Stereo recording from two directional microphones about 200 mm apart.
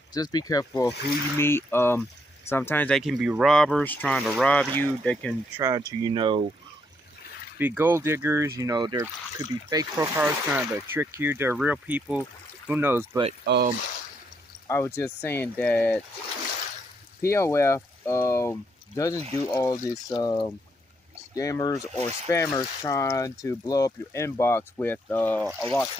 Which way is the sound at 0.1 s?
20° left (ahead or behind).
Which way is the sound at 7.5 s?
10° right (ahead or behind).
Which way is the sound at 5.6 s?
15° right (ahead or behind).